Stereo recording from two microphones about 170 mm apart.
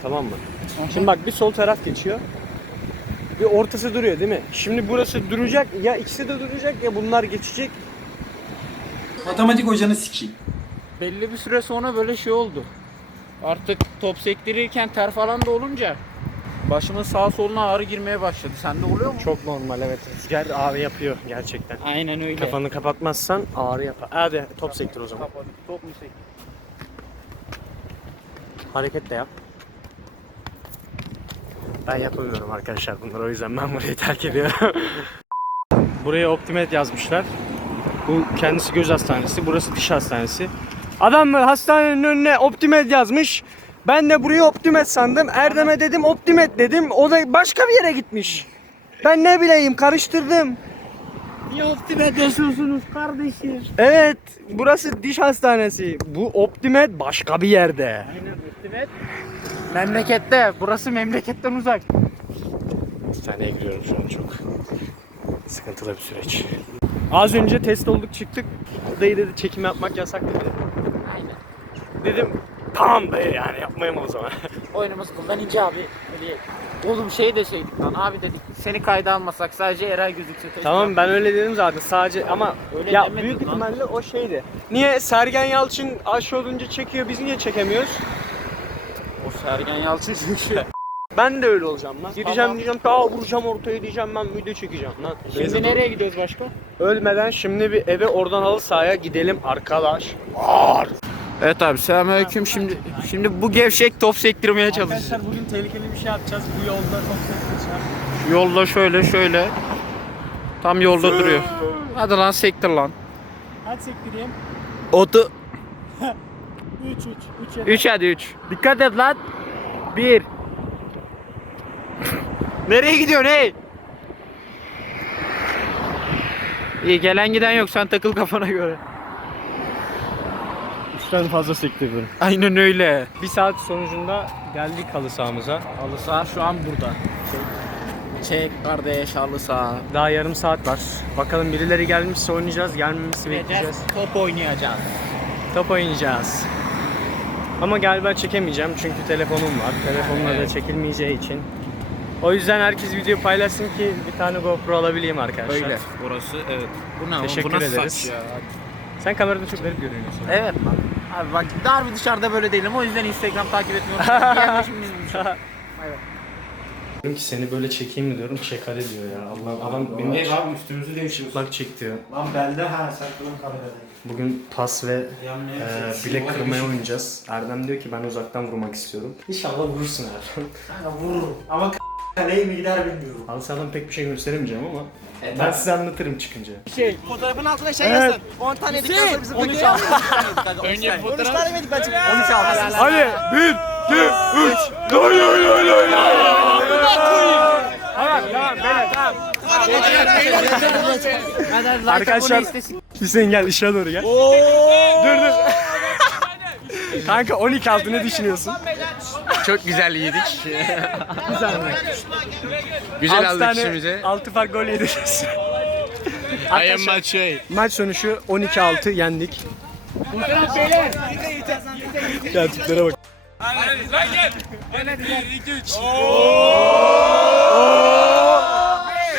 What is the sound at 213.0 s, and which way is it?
A man's voice, 25° right (ahead or behind).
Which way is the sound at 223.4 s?
20° right (ahead or behind).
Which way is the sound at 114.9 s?
10° right (ahead or behind).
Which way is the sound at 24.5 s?
20° left (ahead or behind).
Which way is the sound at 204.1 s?
65° left (ahead or behind).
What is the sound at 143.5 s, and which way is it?
Speech, 55° right (ahead or behind).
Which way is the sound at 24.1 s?
10° left (ahead or behind).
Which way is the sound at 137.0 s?
90° right.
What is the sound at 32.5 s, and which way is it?
Speech, 15° right (ahead or behind).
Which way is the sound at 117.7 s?
5° right (ahead or behind).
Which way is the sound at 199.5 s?
65° right (ahead or behind).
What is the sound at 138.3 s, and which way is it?
Speech, 25° left (ahead or behind).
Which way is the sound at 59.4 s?
25° left (ahead or behind).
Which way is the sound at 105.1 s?
20° right (ahead or behind).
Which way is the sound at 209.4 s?
25° right (ahead or behind).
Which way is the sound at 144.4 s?
30° right (ahead or behind).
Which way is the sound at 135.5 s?
10° left (ahead or behind).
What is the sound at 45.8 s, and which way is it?
Speech, 15° right (ahead or behind).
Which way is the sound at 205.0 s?
5° left (ahead or behind).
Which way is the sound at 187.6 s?
50° right (ahead or behind).